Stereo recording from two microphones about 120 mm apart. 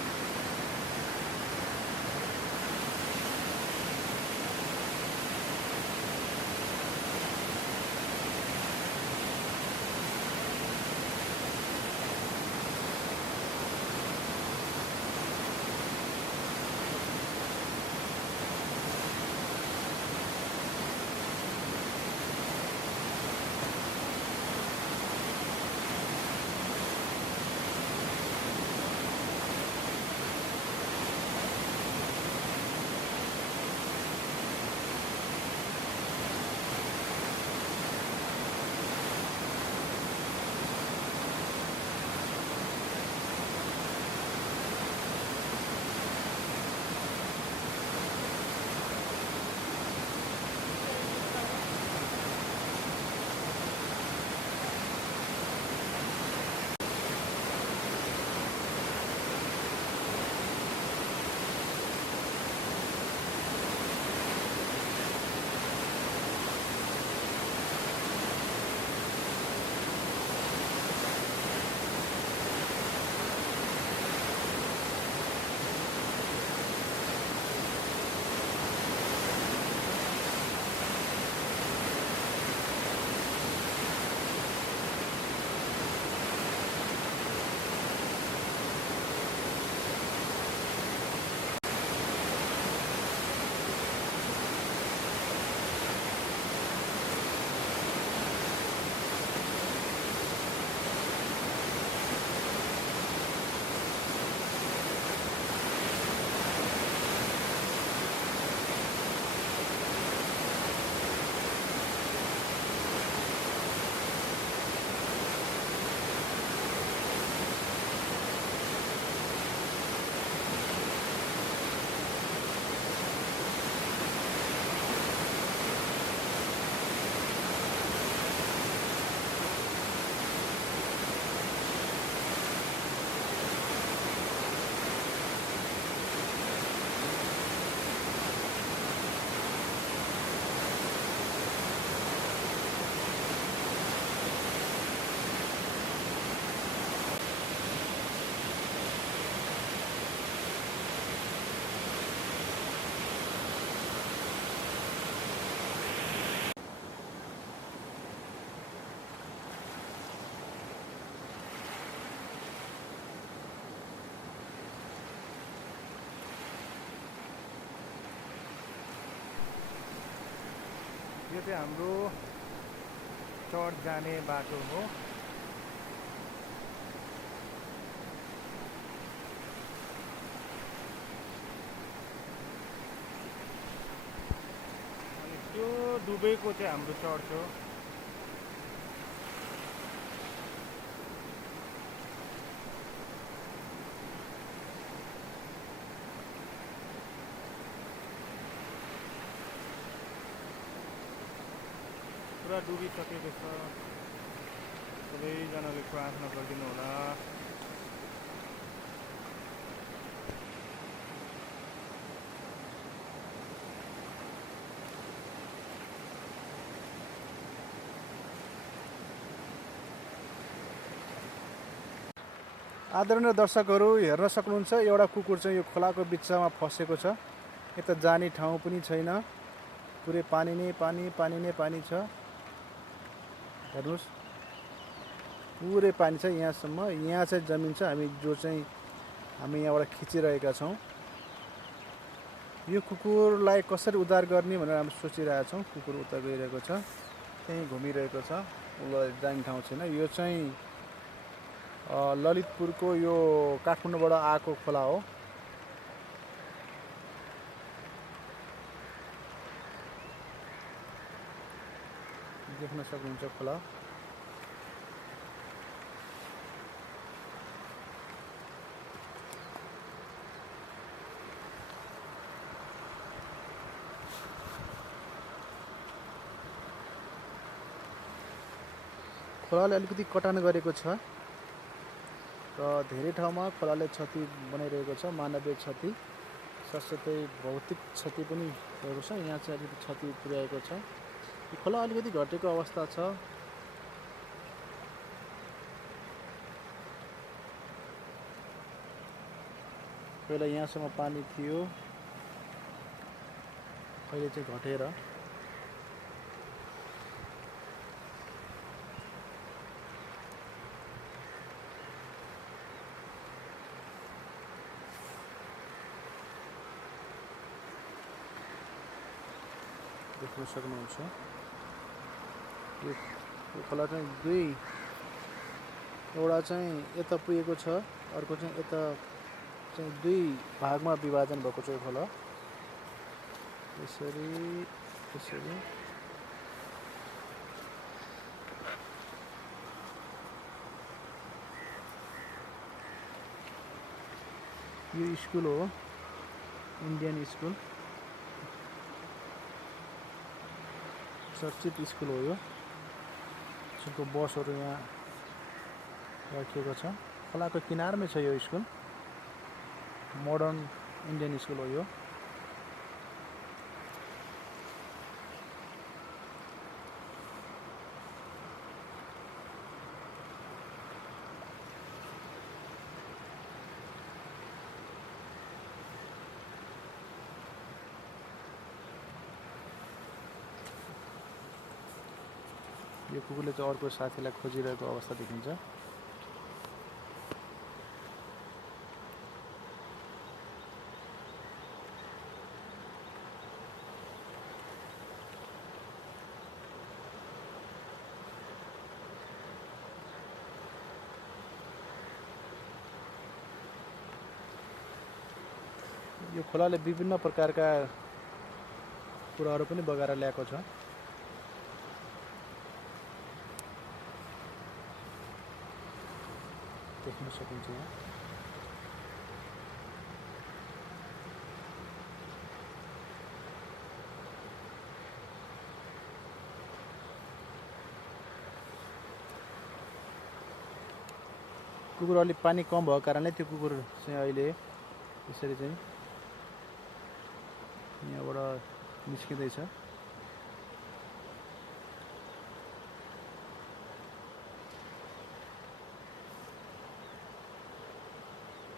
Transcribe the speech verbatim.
यो चाहिँ हाम्रो चर्च जाने बाटो हो। अनि त्यो दुबईको चाहिँ हाम्रो चर्च हो। पुरा डुबिसकेको छ। सबैजनाले प्रार्थना गरिदिनु होला। आदरणीय दर्शकहरू हेर्न सक्नुहुन्छ, एउटा कुकुर चाहिँ यो खोलाको बिचमा फसेको छ। यता जाने ठाउँ पनि छैन, पुरै पानी नै पानी पानी नै पानी छ। हेर्नुस् पुरै पानी छ यहाँसम्म। यहाँ चाहिँ जमिन छ हामी जो चाहिँ हामी यहाँबाट खिचिरहेका छौँ। यो कुकुरलाई कसरी उद्धार गर्ने भनेर हामी सोचिरहेका छौँ। कुकुर उता गइरहेको छ, त्यहीँ घुमिरहेको छ, उसलाई जाने ठाउँ छैन। यो चाहिँ ललितपुरको यो काठमाडौँबाट आएको खोला हो। देख्न सक्नुहुन्छ खोला। खोलाले अलिकति कटान गरेको छ र धेरै ठाउँमा खोलाले क्षति बनाइरहेको छ, मानवीय क्षति साथसाथै भौतिक क्षति पनि भएको छ। यहाँ चाहिँ अलिकति क्षति पुर्याएको छ। खोला अलिकति घटेको अवस्था छ। पहिला यहाँसम्म पानी थियो, अहिले चाहिँ घटेर देख्न सक्नुहुन्छ। यो खोला चाहिँ दुई एउटा चाहिँ यता पुगेको छ, अर्को चाहिँ यता चाहिँ दुई भागमा विभाजन भएको छ यो खोला। यसरी यसरी यो स्कुल हो, इन्डियन स्कुल, चर्चित स्कुल हो। यो स्कुलको बसहरू यहाँ राखिएको छ। खोलाको किनारमै छ यो स्कुल, मोडर्न इन्डियन स्कुल हो यो। यो कुकुरले चाहिँ अर्को साथीलाई खोजिरहेको अवस्था देखिन्छ। यो खोलाले विभिन्न प्रकारका कुराहरू पनि बगाएर ल्याएको छ। देख्न सकिन्छ यहाँ। कुकुर अलि पानी कम भएको कारणले त्यो कुकुर चाहिँ अहिले यसरी चाहिँ यहाँबाट निस्किँदैछ।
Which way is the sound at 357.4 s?
15° left (ahead or behind).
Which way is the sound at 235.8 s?
20° right (ahead or behind).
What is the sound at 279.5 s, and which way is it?
Speech, 10° right (ahead or behind).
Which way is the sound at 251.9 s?
20° right (ahead or behind).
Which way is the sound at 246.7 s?
20° right (ahead or behind).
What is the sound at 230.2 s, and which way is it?
Speech, 20° right (ahead or behind).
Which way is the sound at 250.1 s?
20° right (ahead or behind).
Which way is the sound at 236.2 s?
20° right (ahead or behind).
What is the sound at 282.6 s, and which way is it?
Speech, 10° right (ahead or behind).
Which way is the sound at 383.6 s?
10° left (ahead or behind).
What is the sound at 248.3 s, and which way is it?
Speech, 40° right (ahead or behind).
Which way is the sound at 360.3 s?
10° left (ahead or behind).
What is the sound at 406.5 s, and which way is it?
Speech, 10° left (ahead or behind).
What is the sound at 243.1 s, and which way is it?
Speech, 20° right (ahead or behind).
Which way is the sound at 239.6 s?
20° right (ahead or behind).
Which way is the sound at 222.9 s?
15° right (ahead or behind).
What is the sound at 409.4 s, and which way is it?
Speech, 10° left (ahead or behind).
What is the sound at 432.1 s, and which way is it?
Speech, 15° left (ahead or behind).